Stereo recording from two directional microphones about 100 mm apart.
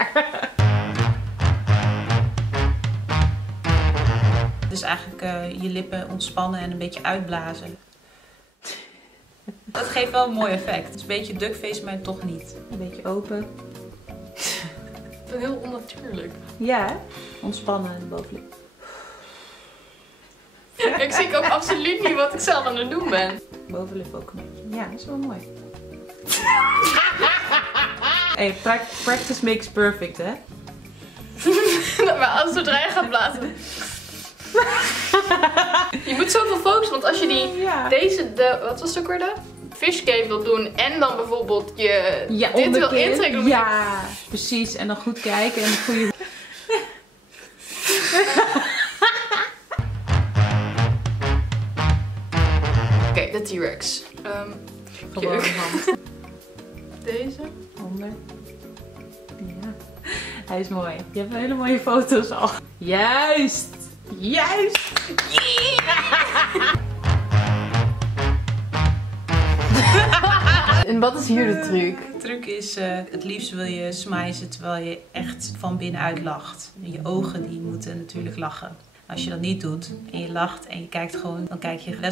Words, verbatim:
Dus eigenlijk uh, je lippen ontspannen en een beetje uitblazen. Dat geeft wel een mooi effect. Het is een beetje duckface, maar toch niet. Een beetje open. Het is heel onnatuurlijk. Ja, ontspannen de bovenlip. Ik zie ook absoluut niet wat ik zelf aan het doen ben. Bovenlip ook een beetje. Ja, dat is wel mooi. Hey, practice makes perfect, hè? Maar als zodra je gaat blazen. Je moet zoveel focussen, want als je die, ja. deze, de, wat was het ook weer de? Fishcake wil doen en dan bijvoorbeeld je ja, dit wil intrekken. Ja, je... precies. En dan goed kijken en een goede... Oké, okay, de T-Rex. Um, Gewoon een hand. Deze. Onder. Ja. Hij is mooi. Je hebt hele mooie foto's al. Juist! Juist! Yeah! En wat is hier de truc? De truc is, uh, het liefst wil je smijzen terwijl je echt van binnenuit lacht. Je ogen die moeten natuurlijk lachen. Als je dat niet doet en je lacht en je kijkt gewoon, dan kijk je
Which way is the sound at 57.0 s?
5° right (ahead or behind).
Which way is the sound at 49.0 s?
10° left (ahead or behind).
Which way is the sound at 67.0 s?
Centre (ahead or behind).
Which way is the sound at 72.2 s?
Centre (ahead or behind).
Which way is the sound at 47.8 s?
5° right (ahead or behind).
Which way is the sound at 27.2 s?
45° left (ahead or behind).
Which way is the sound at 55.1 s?
5° right (ahead or behind).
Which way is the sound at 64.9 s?
10° left (ahead or behind).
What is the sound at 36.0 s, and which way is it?
Speech, centre (ahead or behind).